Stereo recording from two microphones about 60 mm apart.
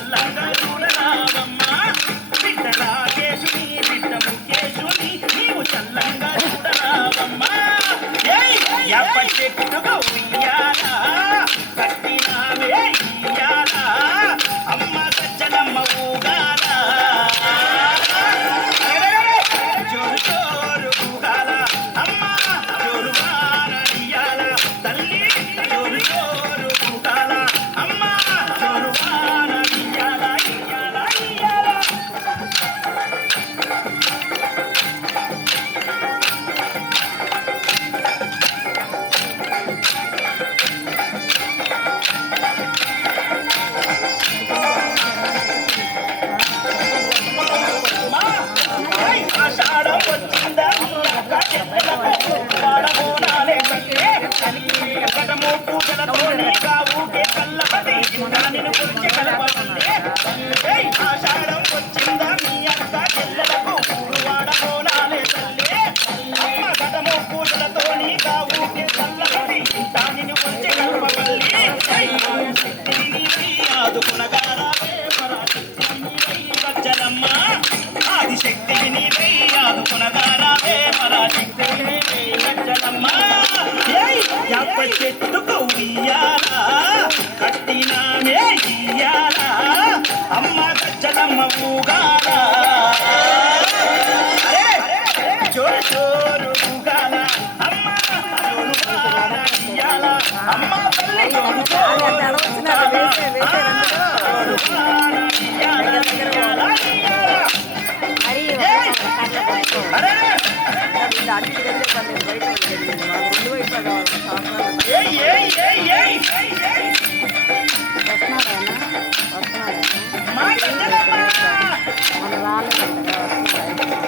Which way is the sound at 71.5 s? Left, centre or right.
Right.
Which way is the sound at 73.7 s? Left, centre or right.
Centre.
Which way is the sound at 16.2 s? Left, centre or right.
Centre.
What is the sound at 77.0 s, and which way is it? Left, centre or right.
Music, right.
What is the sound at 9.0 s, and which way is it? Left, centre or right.
Run, right.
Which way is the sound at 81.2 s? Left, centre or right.
Right.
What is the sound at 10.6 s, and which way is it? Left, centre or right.
Music, right.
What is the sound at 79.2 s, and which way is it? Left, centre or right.
Music, left.